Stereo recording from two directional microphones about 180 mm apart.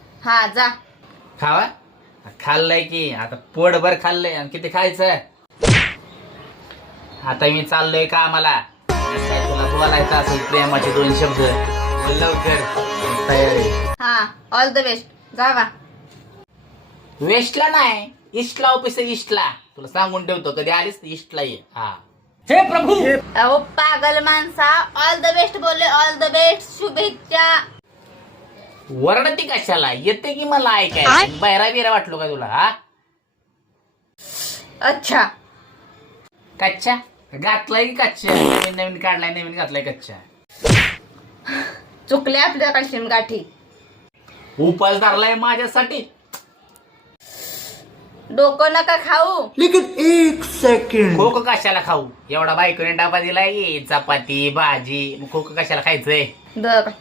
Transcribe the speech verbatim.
हा जा खावा. खाल्लंय की आता पोटभर खाल्लंय आणि किती खायचं. आता मी चाललोय का आम्हाला काय तुला बोलायचं असेल प्रेमाचे दोन शब्द लवकर तयारी. हा ऑल द बेस्ट जावा. वेस्टला नाही ईस्टला ऑफिस आहे ईस्टला. तुला सांगून ठेवतो कधी आलीस ईस्टला ये. हा हे प्रभू अहो पागल माणसा ऑल द बेस्ट बोलले ऑल द बेस्ट शुभेच्छा. वरडती कशाला येते की मला ऐकाय बाहेरा बिरा वाटलो का तुला. हा अच्छा कच्चा घातलाय की कच्चा नवीन नवीन काढलाय नवीन घातलाय कच्चा. चुकले आपल्या कशाने गाठी. उपास धरलाय माझ्यासाठी. डोकं नका खाऊ. लेकिन एक सेकंड खोक कशाला खाऊ. एवढा बायकोने डबा दिलाय चपाती भाजी खोक कशाला खायचंय.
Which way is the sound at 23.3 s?
15° left (ahead or behind).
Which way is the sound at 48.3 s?
20° left (ahead or behind).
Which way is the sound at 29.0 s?
10° left (ahead or behind).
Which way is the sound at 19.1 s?
20° left (ahead or behind).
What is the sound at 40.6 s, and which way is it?
Whack, centre (ahead or behind).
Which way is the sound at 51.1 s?
15° left (ahead or behind).